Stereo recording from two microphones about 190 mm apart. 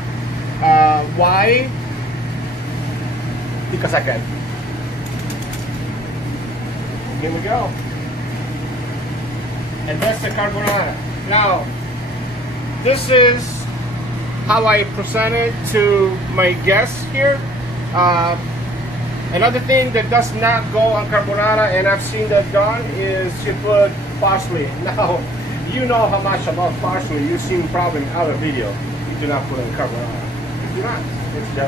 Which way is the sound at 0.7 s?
45° left (ahead or behind).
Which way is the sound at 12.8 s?
30° left (ahead or behind).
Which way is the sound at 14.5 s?
5° right (ahead or behind).